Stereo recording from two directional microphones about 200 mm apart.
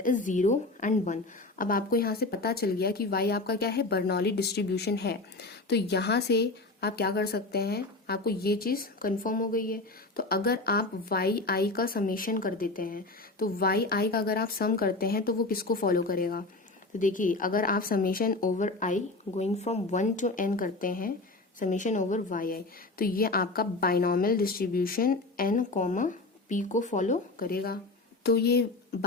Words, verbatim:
Is zero and one. अब आपको यहाँ से पता चल गया कि y आपका क्या है, बर्नौली डिस्ट्रीब्यूशन है। तो यहाँ से आप क्या कर सकते हैं, आपको ये चीज कंफर्म हो गई है। तो अगर आप वाई आई का समेशन कर देते हैं, तो वाई आई का अगर आप सम करते हैं तो वो किसको फॉलो करेगा, तो देखिए अगर आप summation over I going from one two N करते हैं, समेशन ओवर वाई आई, तो ये आपका binomial distribution N comma P को फॉलो करेगा। तो ये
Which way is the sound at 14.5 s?
45° left (ahead or behind).